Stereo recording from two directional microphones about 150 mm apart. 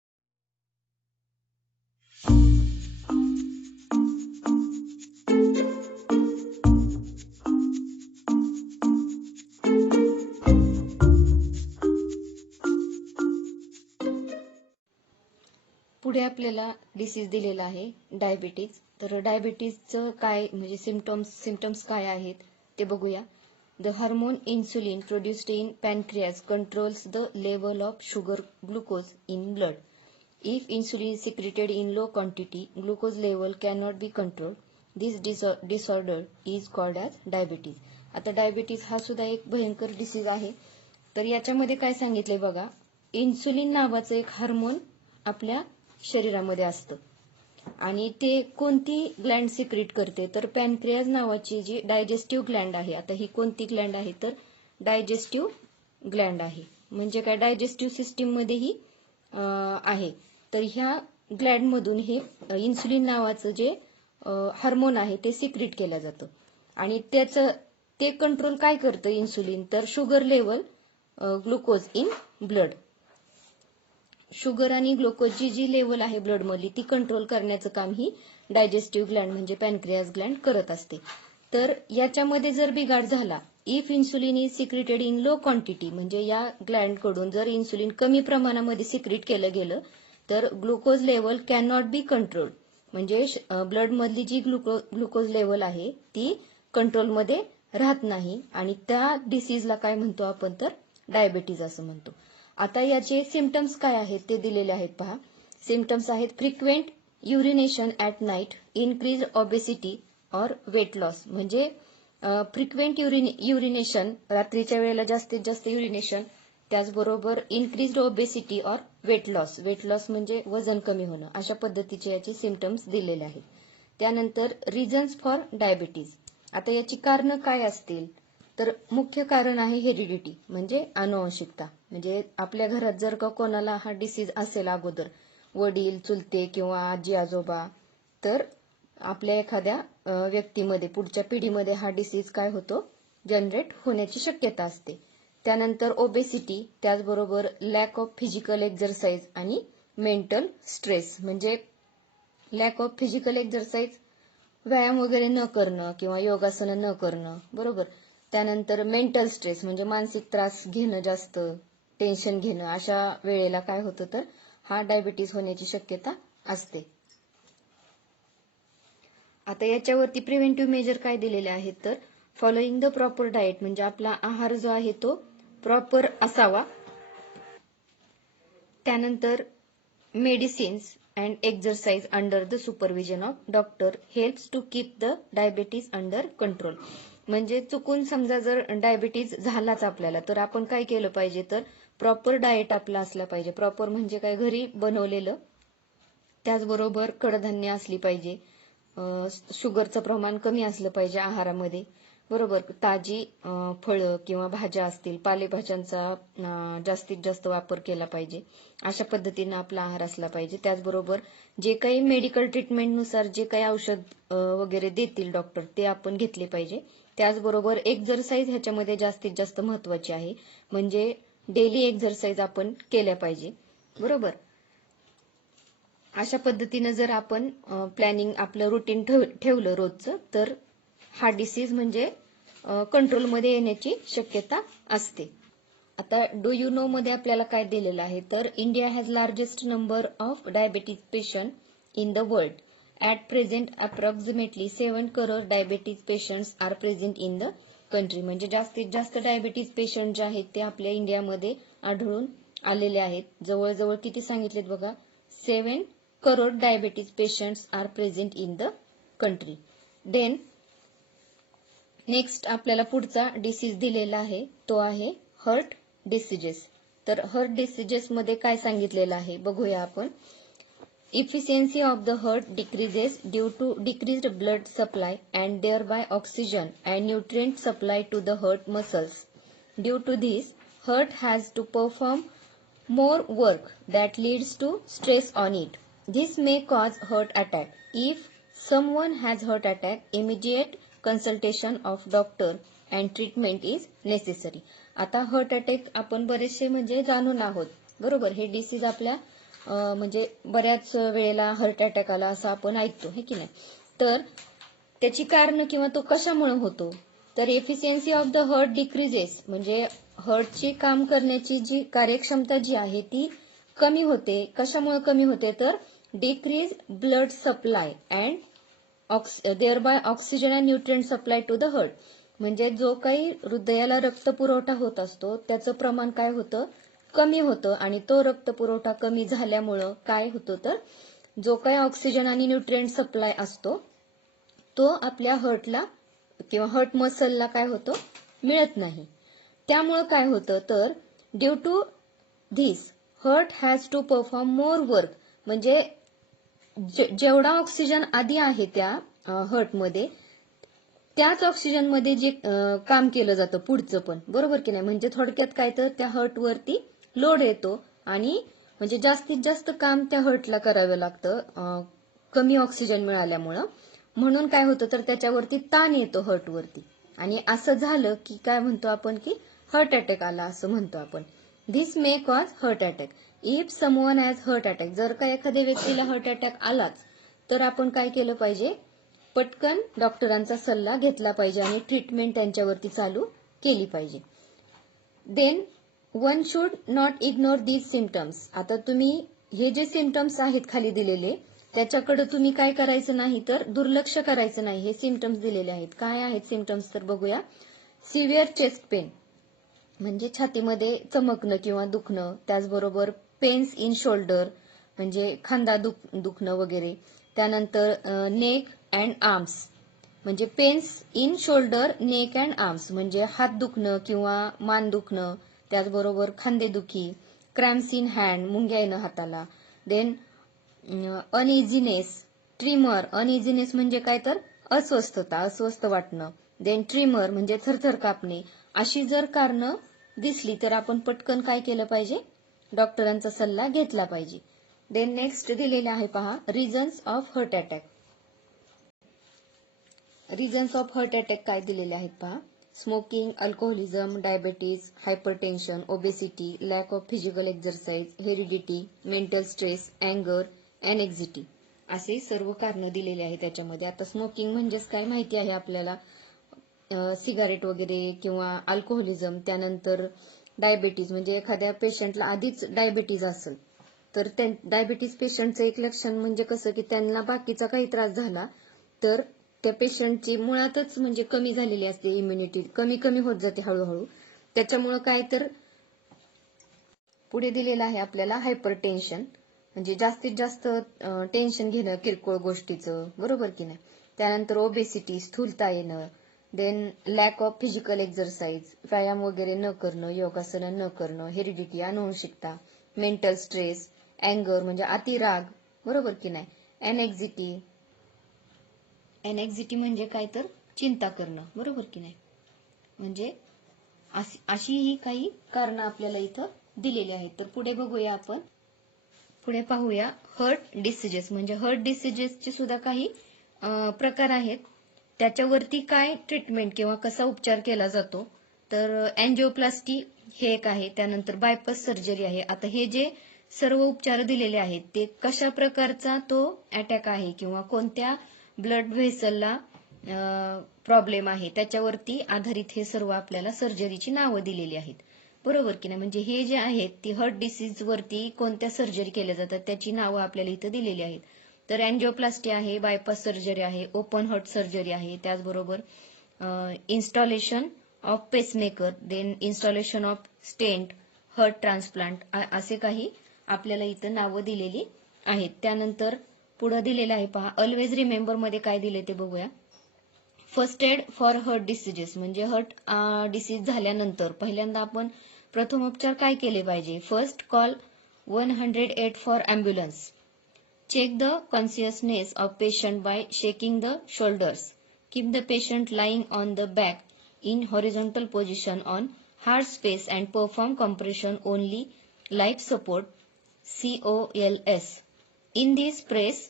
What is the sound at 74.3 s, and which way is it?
A woman's voice, 35° left (ahead or behind).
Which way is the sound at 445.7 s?
25° left (ahead or behind).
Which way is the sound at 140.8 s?
30° left (ahead or behind).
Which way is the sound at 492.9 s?
25° left (ahead or behind).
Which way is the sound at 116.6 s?
35° left (ahead or behind).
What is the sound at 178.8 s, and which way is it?
A woman's voice, 50° left (ahead or behind).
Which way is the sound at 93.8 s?
30° left (ahead or behind).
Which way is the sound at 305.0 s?
45° left (ahead or behind).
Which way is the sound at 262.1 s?
35° left (ahead or behind).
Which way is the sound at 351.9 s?
25° left (ahead or behind).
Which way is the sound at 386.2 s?
25° left (ahead or behind).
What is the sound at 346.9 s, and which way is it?
Speech, 30° left (ahead or behind).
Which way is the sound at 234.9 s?
45° left (ahead or behind).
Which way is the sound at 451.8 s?
45° left (ahead or behind).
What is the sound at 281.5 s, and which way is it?
Speech, 30° left (ahead or behind).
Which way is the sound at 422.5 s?
25° left (ahead or behind).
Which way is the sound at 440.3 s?
30° left (ahead or behind).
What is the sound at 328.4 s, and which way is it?
Speech, 30° left (ahead or behind).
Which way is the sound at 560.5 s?
45° left (ahead or behind).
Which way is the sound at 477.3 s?
25° left (ahead or behind).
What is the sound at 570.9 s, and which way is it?
Speech, 45° left (ahead or behind).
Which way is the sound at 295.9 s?
40° left (ahead or behind).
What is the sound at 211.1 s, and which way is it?
Speech, 45° left (ahead or behind).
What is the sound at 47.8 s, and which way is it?
Speech, 35° left (ahead or behind).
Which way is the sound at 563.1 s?
45° left (ahead or behind).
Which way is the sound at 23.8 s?
40° left (ahead or behind).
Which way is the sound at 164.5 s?
30° left (ahead or behind).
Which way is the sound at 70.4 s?
30° left (ahead or behind).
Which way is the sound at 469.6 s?
25° left (ahead or behind).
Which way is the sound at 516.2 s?
55° left (ahead or behind).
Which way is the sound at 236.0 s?
35° left (ahead or behind).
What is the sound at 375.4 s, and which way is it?
A woman's voice, 30° left (ahead or behind).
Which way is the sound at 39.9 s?
25° left (ahead or behind).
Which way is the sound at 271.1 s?
35° left (ahead or behind).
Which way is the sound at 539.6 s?
55° left (ahead or behind).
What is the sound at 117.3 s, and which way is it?
A woman's voice, 35° left (ahead or behind).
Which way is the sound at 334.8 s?
30° left (ahead or behind).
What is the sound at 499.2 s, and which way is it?
A woman's voice, 50° left (ahead or behind).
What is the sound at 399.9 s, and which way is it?
Speech, 25° left (ahead or behind).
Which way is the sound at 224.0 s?
55° left (ahead or behind).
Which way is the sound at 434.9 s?
20° left (ahead or behind).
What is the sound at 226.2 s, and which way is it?
A woman's voice, 50° left (ahead or behind).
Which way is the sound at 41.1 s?
40° left (ahead or behind).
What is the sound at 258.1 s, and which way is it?
Speech, 30° left (ahead or behind).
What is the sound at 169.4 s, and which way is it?
A woman's voice, 45° left (ahead or behind).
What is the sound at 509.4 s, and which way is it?
Speech, 55° left (ahead or behind).